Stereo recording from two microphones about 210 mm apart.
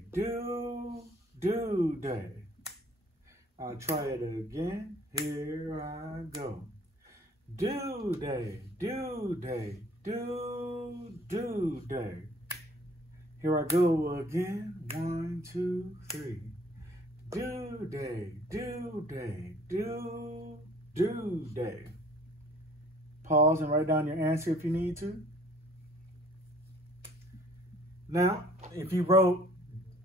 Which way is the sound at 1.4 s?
30° right (ahead or behind).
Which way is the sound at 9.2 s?
30° right (ahead or behind).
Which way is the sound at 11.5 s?
45° right (ahead or behind).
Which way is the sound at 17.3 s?
15° right (ahead or behind).